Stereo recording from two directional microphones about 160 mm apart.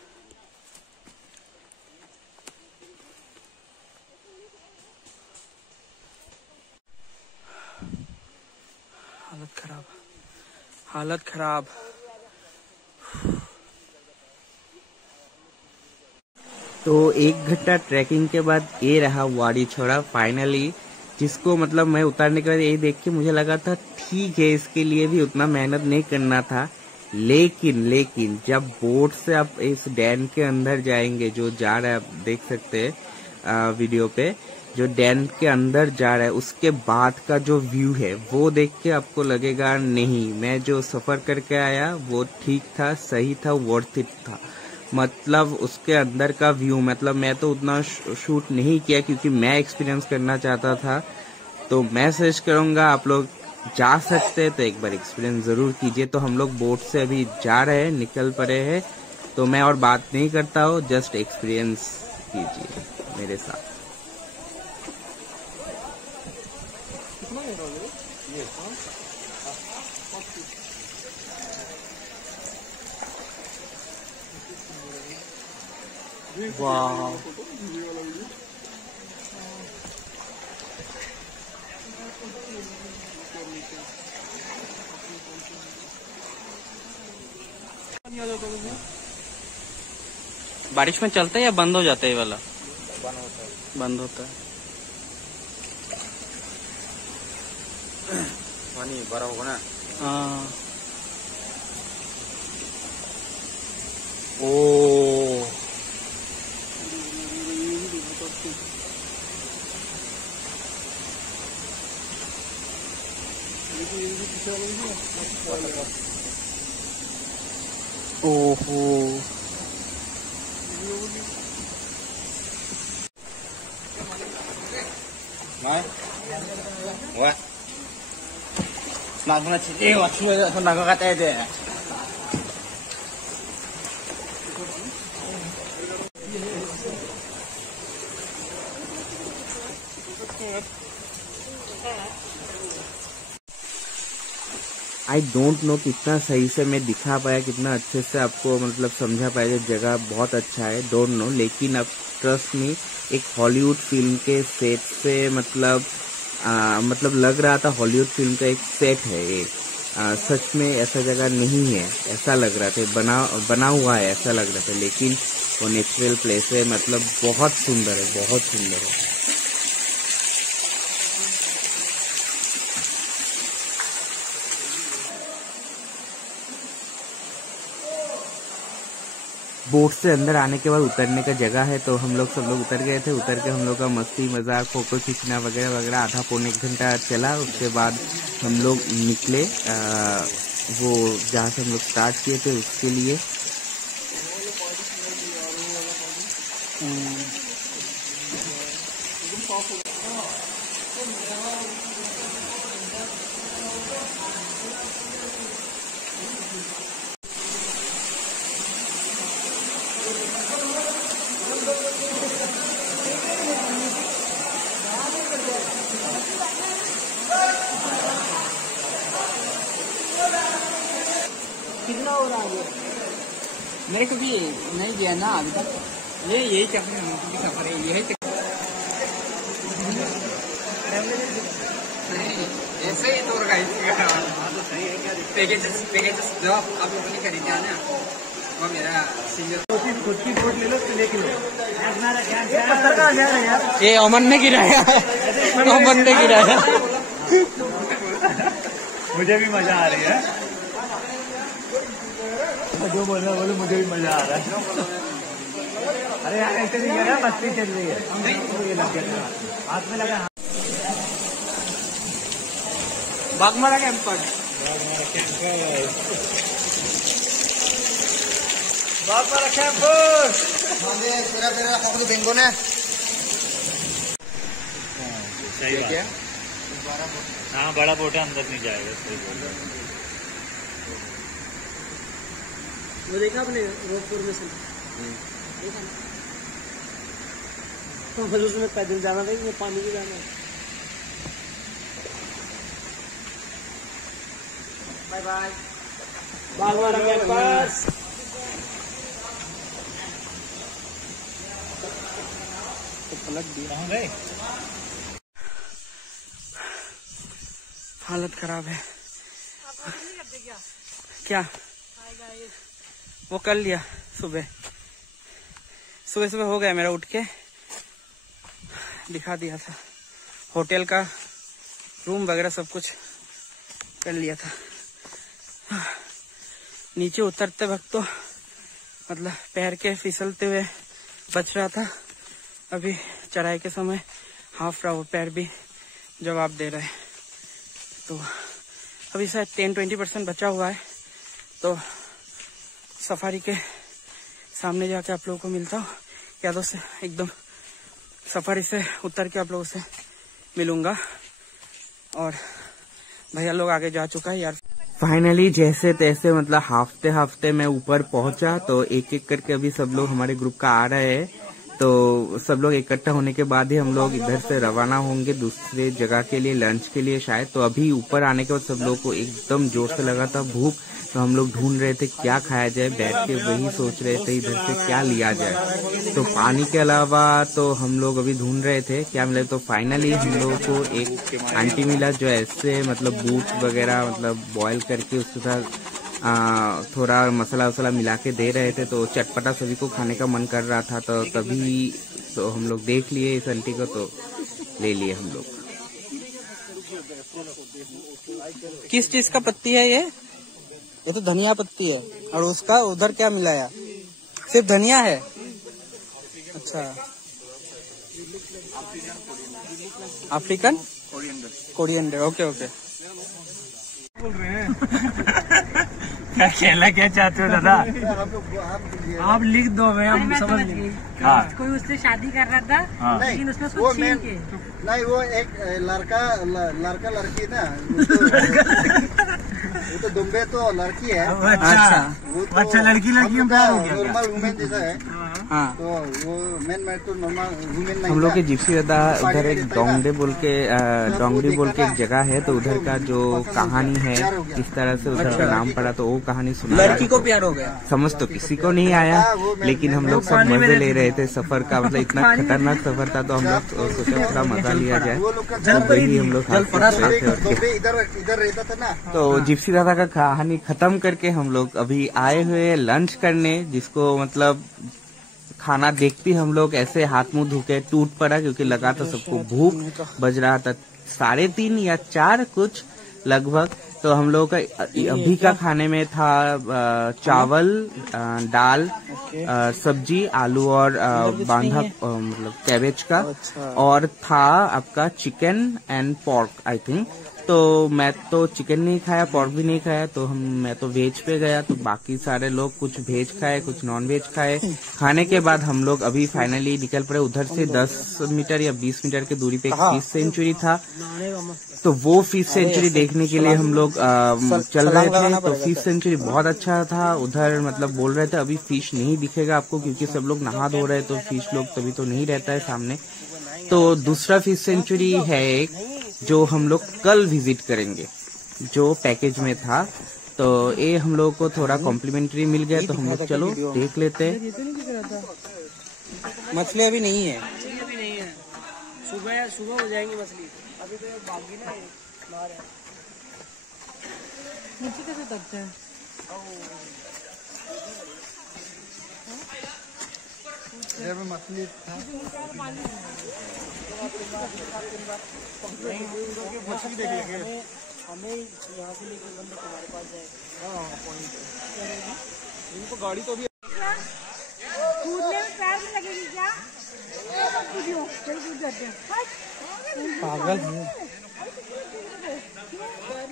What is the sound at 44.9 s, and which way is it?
Speech, centre (ahead or behind).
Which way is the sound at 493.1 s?
5° left (ahead or behind).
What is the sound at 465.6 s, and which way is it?
Speech, centre (ahead or behind).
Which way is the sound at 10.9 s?
10° right (ahead or behind).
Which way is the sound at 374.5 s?
90° right.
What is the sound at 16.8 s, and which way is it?
Speech, 15° left (ahead or behind).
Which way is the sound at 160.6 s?
20° left (ahead or behind).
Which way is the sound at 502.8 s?
5° left (ahead or behind).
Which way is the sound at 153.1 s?
15° left (ahead or behind).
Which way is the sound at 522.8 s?
20° right (ahead or behind).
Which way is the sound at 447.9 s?
Centre (ahead or behind).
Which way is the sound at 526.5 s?
20° right (ahead or behind).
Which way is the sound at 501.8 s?
Centre (ahead or behind).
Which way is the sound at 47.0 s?
Centre (ahead or behind).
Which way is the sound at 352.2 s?
15° right (ahead or behind).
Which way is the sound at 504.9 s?
20° right (ahead or behind).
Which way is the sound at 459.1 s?
5° left (ahead or behind).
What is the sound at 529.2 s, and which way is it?
Speech, 90° right.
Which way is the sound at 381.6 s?
15° left (ahead or behind).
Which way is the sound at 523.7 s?
10° left (ahead or behind).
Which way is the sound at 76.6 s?
5° left (ahead or behind).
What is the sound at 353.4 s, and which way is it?
Speech, 15° right (ahead or behind).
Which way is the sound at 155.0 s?
10° left (ahead or behind).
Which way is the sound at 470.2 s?
Centre (ahead or behind).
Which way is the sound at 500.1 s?
5° left (ahead or behind).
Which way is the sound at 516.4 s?
Centre (ahead or behind).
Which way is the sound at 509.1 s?
10° left (ahead or behind).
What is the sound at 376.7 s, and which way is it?
Speech, 10° left (ahead or behind).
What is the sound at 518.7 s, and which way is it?
Speech, 15° left (ahead or behind).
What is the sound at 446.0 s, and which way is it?
Speech, 10° left (ahead or behind).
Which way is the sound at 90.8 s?
10° right (ahead or behind).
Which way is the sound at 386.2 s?
20° left (ahead or behind).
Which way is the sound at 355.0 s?
15° left (ahead or behind).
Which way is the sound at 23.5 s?
5° left (ahead or behind).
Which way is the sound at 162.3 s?
10° left (ahead or behind).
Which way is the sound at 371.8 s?
15° left (ahead or behind).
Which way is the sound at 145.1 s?
20° left (ahead or behind).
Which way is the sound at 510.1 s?
5° left (ahead or behind).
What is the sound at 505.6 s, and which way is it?
Speech, 5° left (ahead or behind).